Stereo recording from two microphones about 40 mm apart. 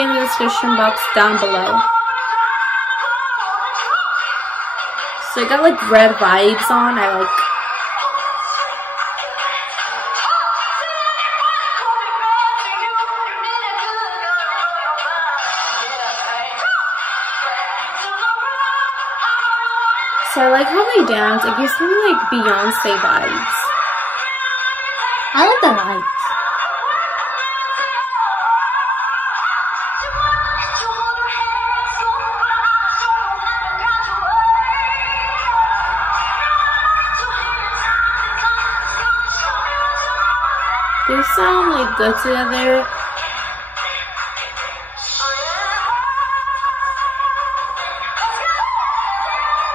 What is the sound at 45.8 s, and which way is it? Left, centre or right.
Music, left.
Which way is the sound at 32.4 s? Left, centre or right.
Left.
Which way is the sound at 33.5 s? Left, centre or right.
Left.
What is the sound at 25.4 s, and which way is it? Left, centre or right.
Speech, left.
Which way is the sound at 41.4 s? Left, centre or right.
Left.